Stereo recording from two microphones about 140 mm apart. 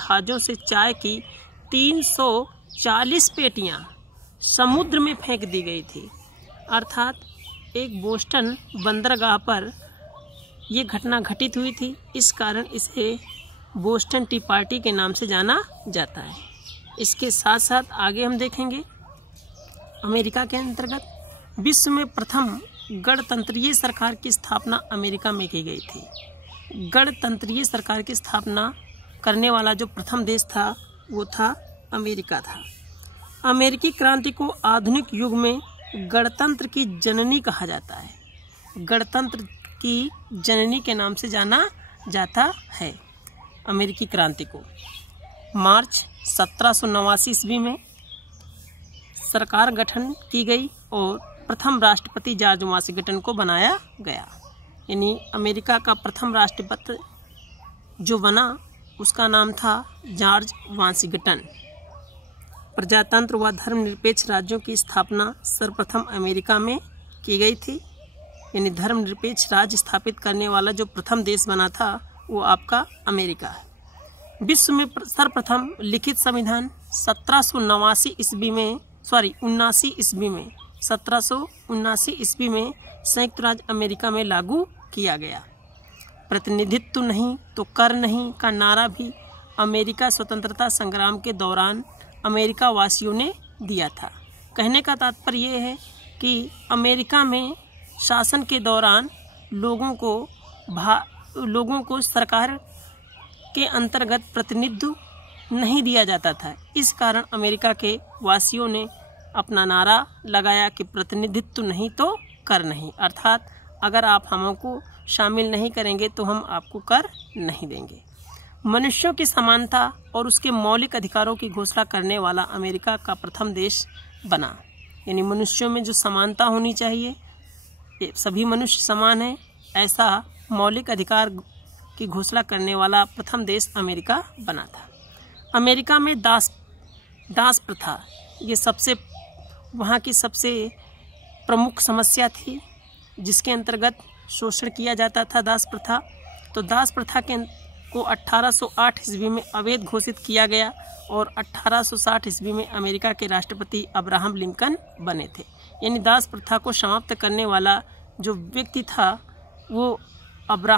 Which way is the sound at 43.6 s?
15° right (ahead or behind).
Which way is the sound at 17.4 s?
10° right (ahead or behind).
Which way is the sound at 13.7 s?
15° right (ahead or behind).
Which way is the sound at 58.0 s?
20° right (ahead or behind).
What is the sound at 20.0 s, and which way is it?
Speech, 20° right (ahead or behind).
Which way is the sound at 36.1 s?
15° right (ahead or behind).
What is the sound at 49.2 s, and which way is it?
A woman's voice, 15° right (ahead or behind).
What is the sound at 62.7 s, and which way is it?
Speech, 15° right (ahead or behind).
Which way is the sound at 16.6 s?
30° right (ahead or behind).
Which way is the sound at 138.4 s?
15° right (ahead or behind).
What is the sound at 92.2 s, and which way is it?
Speech, 20° right (ahead or behind).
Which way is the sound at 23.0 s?
20° right (ahead or behind).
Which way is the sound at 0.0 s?
15° right (ahead or behind).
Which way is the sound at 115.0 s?
15° right (ahead or behind).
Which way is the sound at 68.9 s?
15° right (ahead or behind).